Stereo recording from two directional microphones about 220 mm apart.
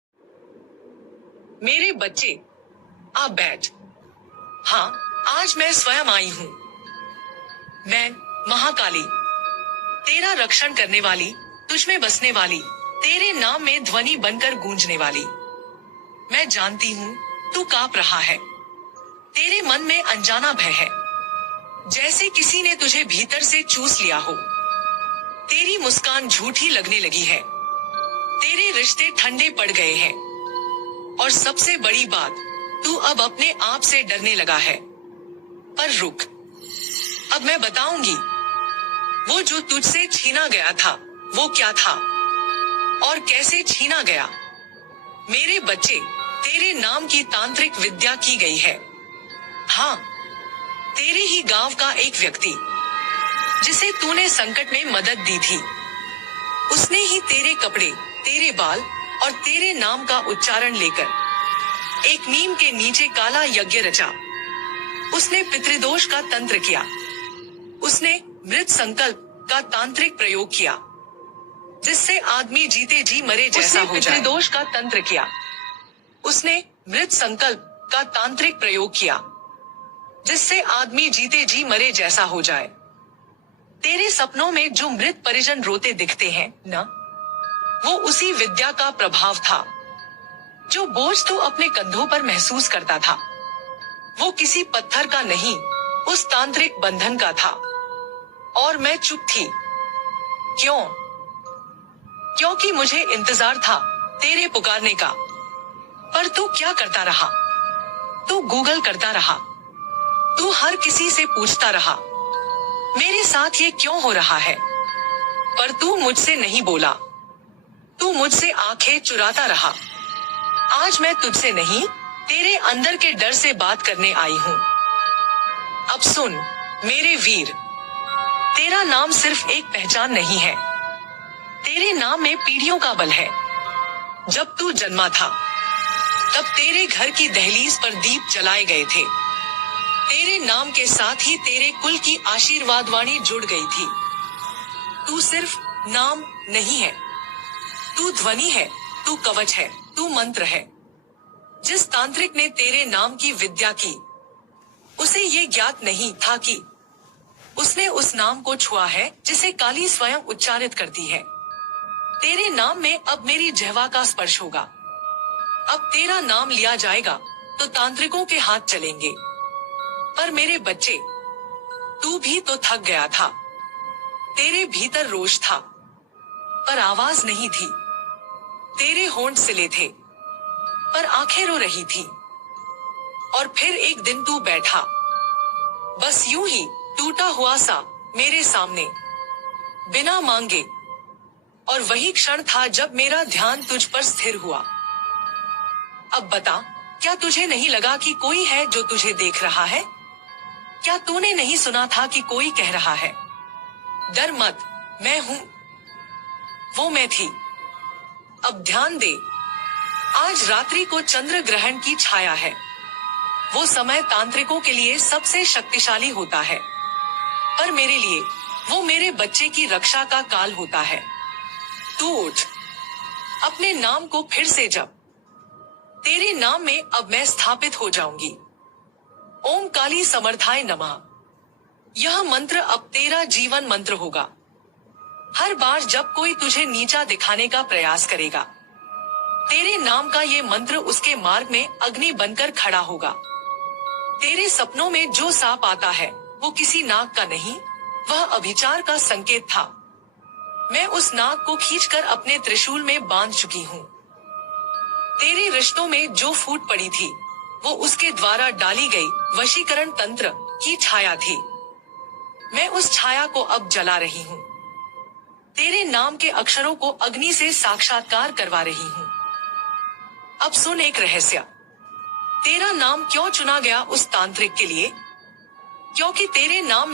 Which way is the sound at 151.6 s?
50° right (ahead or behind).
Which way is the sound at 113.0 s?
55° right (ahead or behind).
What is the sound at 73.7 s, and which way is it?
A woman's voice, 40° right (ahead or behind).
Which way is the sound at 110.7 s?
55° right (ahead or behind).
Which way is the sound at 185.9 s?
45° right (ahead or behind).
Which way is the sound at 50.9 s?
60° right (ahead or behind).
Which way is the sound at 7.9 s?
60° right (ahead or behind).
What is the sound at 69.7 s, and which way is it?
A woman's voice, 45° right (ahead or behind).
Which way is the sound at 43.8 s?
55° right (ahead or behind).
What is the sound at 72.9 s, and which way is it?
Speech, 65° right (ahead or behind).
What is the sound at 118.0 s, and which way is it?
Speech, 40° right (ahead or behind).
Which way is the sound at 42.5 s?
50° right (ahead or behind).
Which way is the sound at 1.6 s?
60° right (ahead or behind).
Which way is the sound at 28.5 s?
55° right (ahead or behind).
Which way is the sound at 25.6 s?
50° right (ahead or behind).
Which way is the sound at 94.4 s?
30° right (ahead or behind).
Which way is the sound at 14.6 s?
40° right (ahead or behind).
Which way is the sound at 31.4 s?
50° right (ahead or behind).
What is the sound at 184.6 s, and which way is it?
Music, 45° right (ahead or behind).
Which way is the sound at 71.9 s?
65° right (ahead or behind).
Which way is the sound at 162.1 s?
45° right (ahead or behind).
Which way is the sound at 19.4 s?
45° right (ahead or behind).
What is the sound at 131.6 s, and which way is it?
Speech, 55° right (ahead or behind).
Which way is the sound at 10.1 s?
60° right (ahead or behind).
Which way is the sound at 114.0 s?
45° right (ahead or behind).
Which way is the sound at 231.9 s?
45° right (ahead or behind).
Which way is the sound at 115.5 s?
50° right (ahead or behind).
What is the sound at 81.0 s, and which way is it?
Speech, 30° right (ahead or behind).